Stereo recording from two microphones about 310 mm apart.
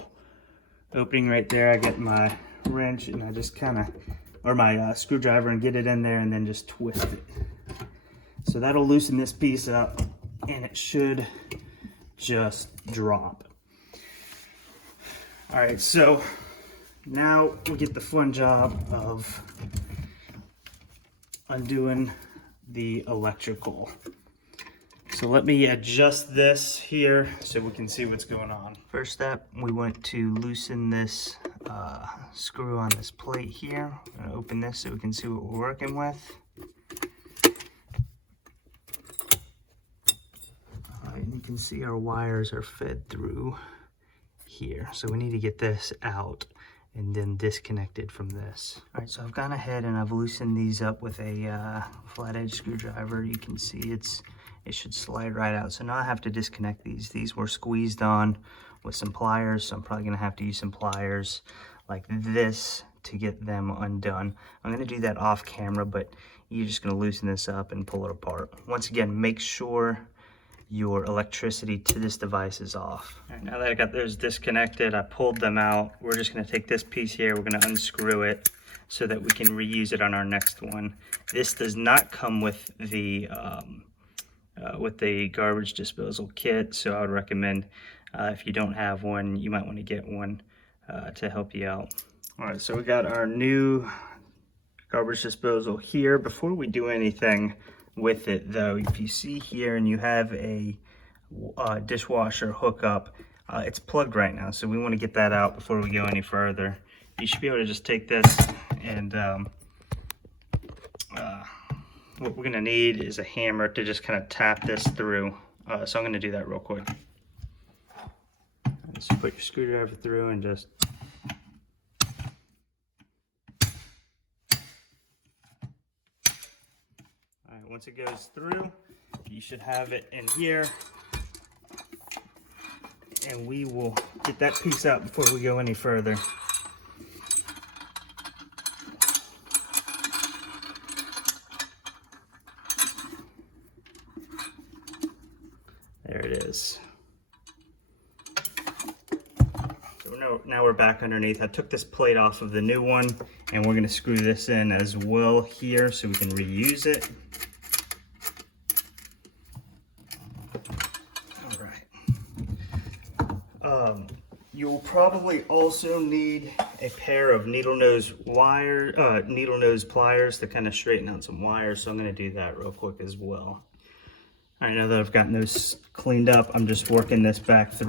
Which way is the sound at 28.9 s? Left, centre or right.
Centre.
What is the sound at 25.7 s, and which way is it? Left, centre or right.
Speech, left.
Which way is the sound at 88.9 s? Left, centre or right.
Centre.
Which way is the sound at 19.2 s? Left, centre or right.
Left.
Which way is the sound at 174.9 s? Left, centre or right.
Left.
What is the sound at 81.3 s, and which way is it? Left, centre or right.
Speech, centre.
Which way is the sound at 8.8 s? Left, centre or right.
Left.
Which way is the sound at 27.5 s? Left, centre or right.
Left.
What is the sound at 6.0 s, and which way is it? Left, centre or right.
Speech, left.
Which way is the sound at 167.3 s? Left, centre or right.
Left.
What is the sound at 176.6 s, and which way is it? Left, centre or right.
Speech, left.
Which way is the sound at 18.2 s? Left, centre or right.
Left.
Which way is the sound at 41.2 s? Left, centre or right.
Centre.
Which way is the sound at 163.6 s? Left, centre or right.
Left.